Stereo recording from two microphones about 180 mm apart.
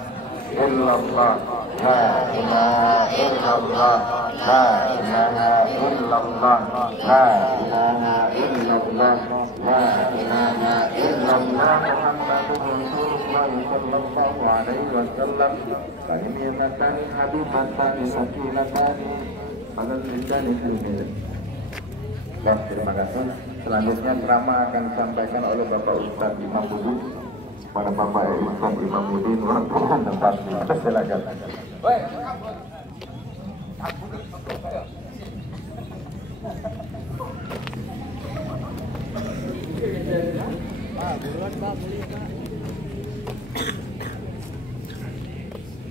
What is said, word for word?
illallah, la ilaha illallah, la ilaha illallah, la ilaha illallah, la ilaha illallah, Muhammadur Rasulullah sallallahu alaihi wasallam. Kalimatan habibatani sakinatani pada lisan Indonesia. Baik, terima kasih. Selanjutnya ceramah akan disampaikan oleh Bapak Ustaz Imam Budin. Pada Bapak Ustaz Imam Budin waktunya tempat kita silakan. Ah, buruan Pak, boleh Pak.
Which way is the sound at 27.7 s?
30° right (ahead or behind).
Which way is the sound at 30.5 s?
5° right (ahead or behind).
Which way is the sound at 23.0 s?
60° right (ahead or behind).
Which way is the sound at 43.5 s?
65° left (ahead or behind).